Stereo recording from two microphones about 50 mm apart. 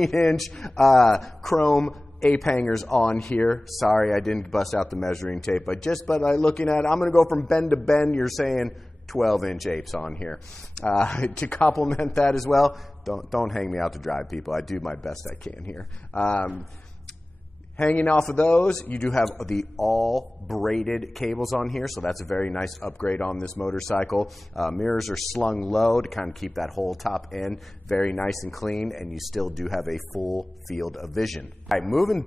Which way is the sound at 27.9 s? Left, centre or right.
Left.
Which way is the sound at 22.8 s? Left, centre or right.
Left.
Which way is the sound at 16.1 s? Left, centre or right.
Left.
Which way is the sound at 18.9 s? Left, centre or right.
Left.